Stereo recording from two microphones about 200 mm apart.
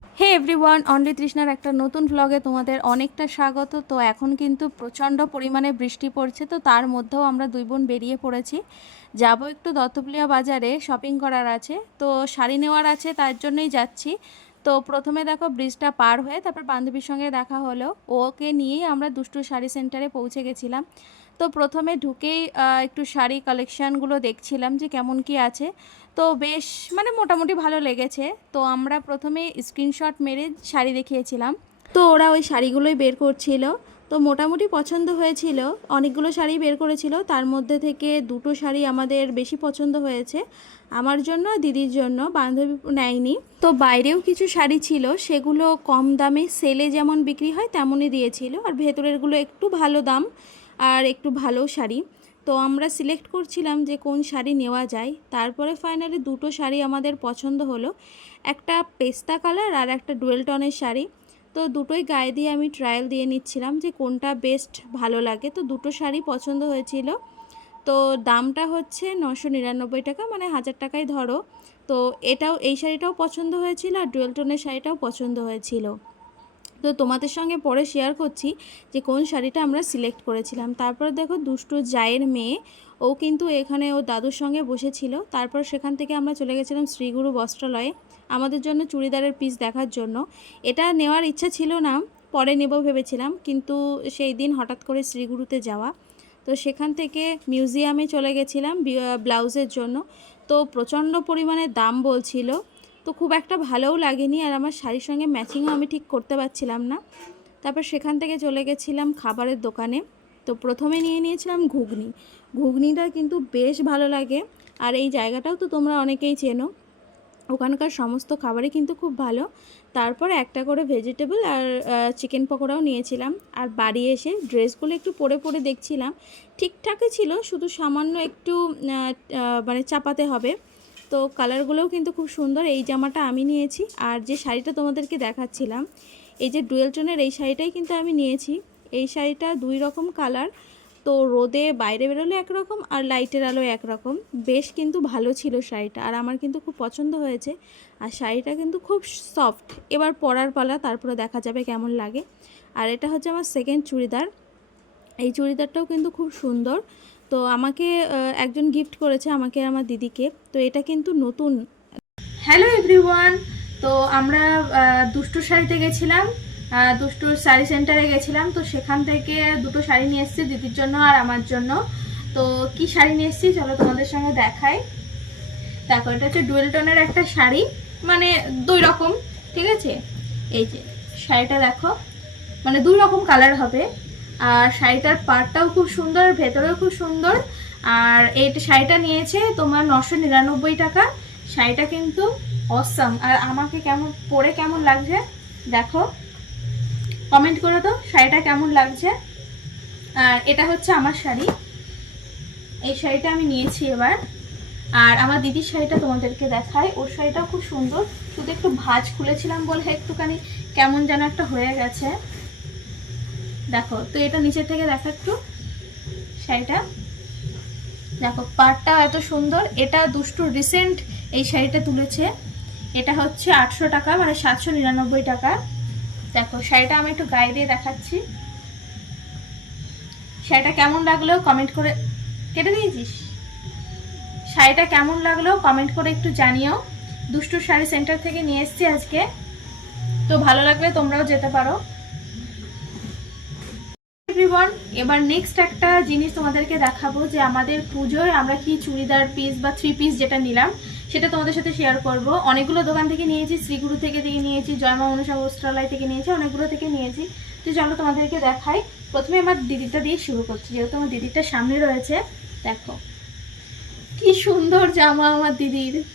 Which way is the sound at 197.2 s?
25° right (ahead or behind).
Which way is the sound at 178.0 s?
30° right (ahead or behind).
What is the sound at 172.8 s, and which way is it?
A woman's voice, 25° right (ahead or behind).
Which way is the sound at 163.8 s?
25° right (ahead or behind).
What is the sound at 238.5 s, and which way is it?
A woman's voice, 25° right (ahead or behind).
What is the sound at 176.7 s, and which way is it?
A woman's voice, 20° right (ahead or behind).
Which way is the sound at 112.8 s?
45° left (ahead or behind).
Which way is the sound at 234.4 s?
25° right (ahead or behind).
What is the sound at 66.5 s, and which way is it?
Speech, 30° left (ahead or behind).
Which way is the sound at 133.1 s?
35° left (ahead or behind).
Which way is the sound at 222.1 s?
40° right (ahead or behind).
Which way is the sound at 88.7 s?
30° left (ahead or behind).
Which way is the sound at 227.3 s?
30° right (ahead or behind).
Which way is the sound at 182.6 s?
25° right (ahead or behind).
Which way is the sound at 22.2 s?
55° left (ahead or behind).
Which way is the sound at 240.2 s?
35° right (ahead or behind).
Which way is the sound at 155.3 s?
35° left (ahead or behind).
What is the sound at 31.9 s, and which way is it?
A woman's voice, 40° left (ahead or behind).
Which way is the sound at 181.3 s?
30° right (ahead or behind).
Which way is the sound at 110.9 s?
40° left (ahead or behind).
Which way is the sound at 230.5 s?
25° right (ahead or behind).